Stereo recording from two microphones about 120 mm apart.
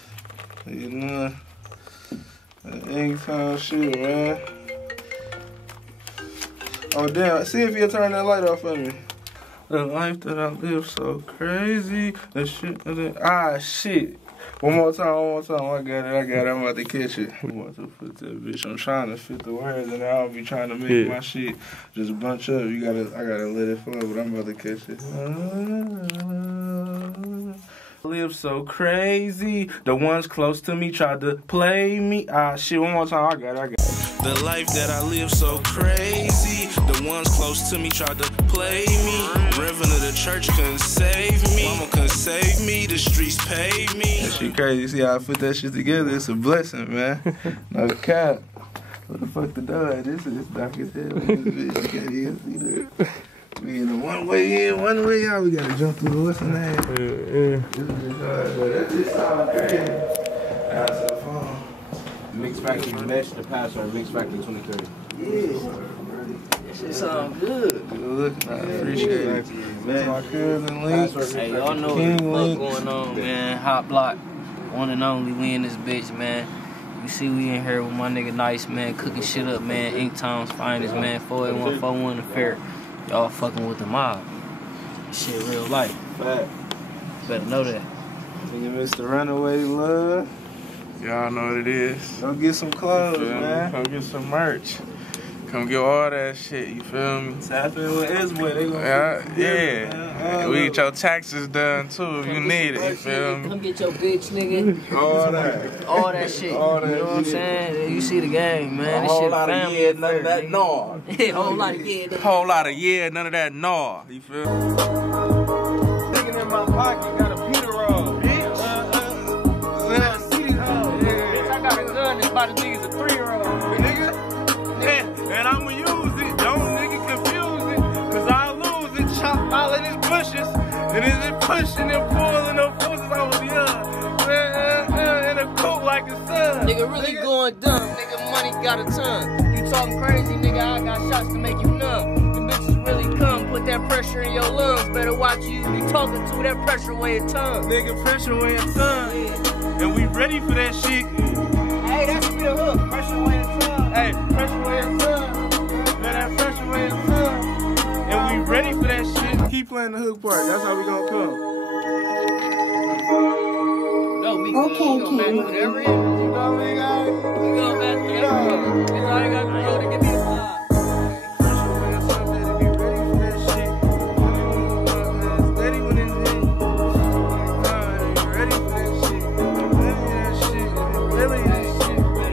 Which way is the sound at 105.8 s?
10° left (ahead or behind).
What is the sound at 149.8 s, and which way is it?
Music, 5° left (ahead or behind).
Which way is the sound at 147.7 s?
40° left (ahead or behind).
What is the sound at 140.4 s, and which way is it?
Music, centre (ahead or behind).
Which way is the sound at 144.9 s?
5° left (ahead or behind).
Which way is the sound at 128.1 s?
15° left (ahead or behind).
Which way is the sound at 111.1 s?
5° right (ahead or behind).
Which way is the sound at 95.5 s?
5° left (ahead or behind).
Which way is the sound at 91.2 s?
5° left (ahead or behind).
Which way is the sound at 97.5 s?
25° left (ahead or behind).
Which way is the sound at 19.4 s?
15° left (ahead or behind).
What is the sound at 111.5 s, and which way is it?
A man's voice, 25° right (ahead or behind).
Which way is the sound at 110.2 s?
35° left (ahead or behind).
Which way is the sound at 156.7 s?
Centre (ahead or behind).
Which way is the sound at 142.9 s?
15° left (ahead or behind).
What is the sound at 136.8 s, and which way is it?
Music, 30° right (ahead or behind).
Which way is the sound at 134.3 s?
15° left (ahead or behind).